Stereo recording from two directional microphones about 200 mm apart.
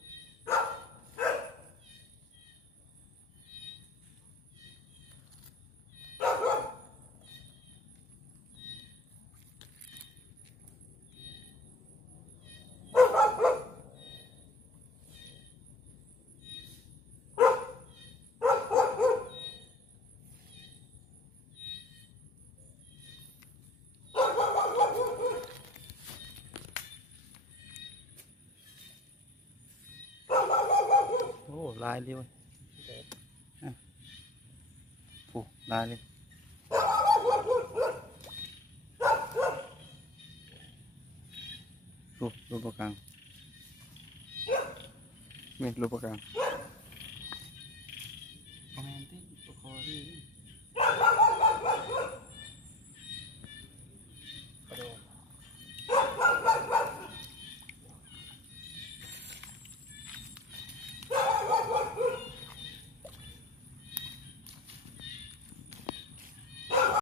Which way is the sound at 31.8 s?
10° right (ahead or behind).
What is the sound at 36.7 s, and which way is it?
Dog, 15° right (ahead or behind).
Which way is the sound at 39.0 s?
15° right (ahead or behind).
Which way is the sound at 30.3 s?
35° left (ahead or behind).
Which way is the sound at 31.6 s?
5° left (ahead or behind).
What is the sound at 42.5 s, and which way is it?
Insect, 10° right (ahead or behind).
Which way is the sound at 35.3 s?
5° right (ahead or behind).